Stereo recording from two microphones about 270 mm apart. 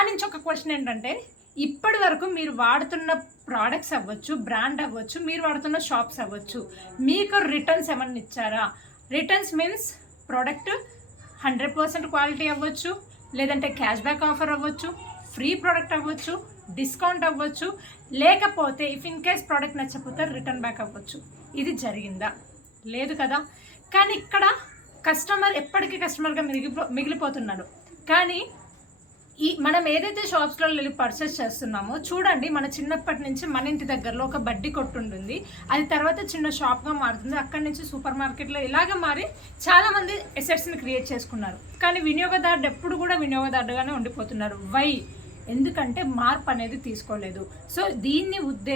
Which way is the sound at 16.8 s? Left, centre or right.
Centre.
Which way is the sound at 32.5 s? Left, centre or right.
Centre.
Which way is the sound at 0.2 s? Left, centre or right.
Centre.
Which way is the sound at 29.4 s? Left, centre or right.
Centre.